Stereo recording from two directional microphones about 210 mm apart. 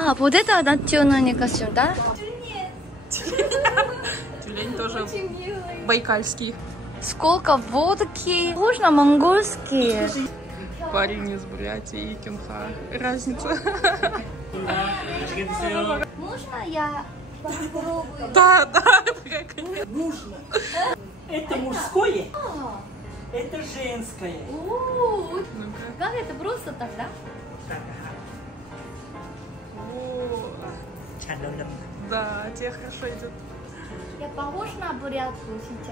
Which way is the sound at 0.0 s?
5° right (ahead or behind).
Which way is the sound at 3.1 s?
10° right (ahead or behind).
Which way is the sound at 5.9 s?
15° right (ahead or behind).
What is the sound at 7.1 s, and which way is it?
A woman's voice, 5° right (ahead or behind).